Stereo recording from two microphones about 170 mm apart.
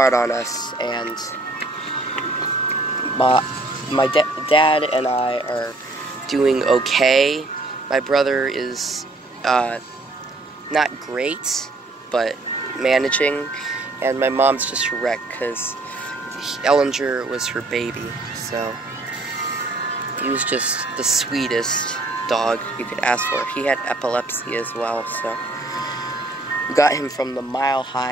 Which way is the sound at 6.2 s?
Centre (ahead or behind).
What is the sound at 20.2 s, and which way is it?
Speech, 10° right (ahead or behind).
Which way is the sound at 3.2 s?
30° left (ahead or behind).